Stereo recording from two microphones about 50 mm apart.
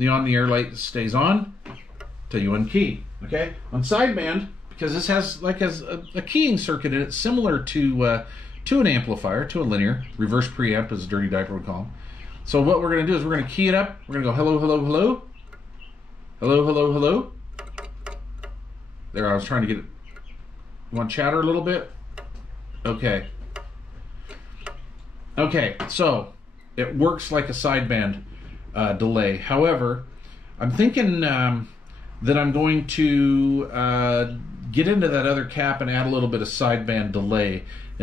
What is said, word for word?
The on the air light stays on till you unkey. Okay, on sideband, because this has like has a, a keying circuit in it similar to uh, to an amplifier, to a linear reverse preamp, as Dirty Diaper would call them. So what we're going to do is we're going to key it up. We're going to go hello, hello, hello, hello, hello, hello. There, I was trying to get it. You want to chatter a little bit? Okay. Okay, so it works like a sideband uh, delay. However, I'm thinking um, that I'm going to uh, get into that other cap and add a little bit of sideband delay.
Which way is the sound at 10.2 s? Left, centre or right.
Right.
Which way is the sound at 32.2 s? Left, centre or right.
Right.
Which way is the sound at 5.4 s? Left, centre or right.
Right.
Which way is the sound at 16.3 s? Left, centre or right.
Right.